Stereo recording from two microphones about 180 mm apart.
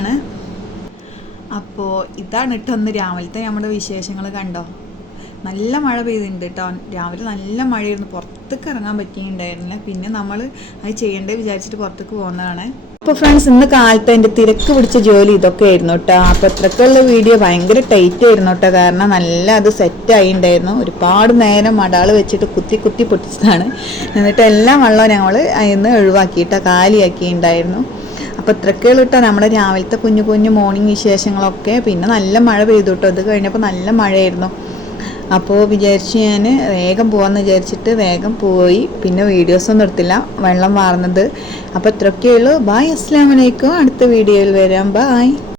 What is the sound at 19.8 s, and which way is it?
A woman's voice, 45° left (ahead or behind).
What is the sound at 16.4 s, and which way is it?
A woman's voice, 50° left (ahead or behind).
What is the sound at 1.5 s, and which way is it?
A woman's voice, 35° left (ahead or behind).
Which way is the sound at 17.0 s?
30° left (ahead or behind).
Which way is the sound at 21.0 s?
30° left (ahead or behind).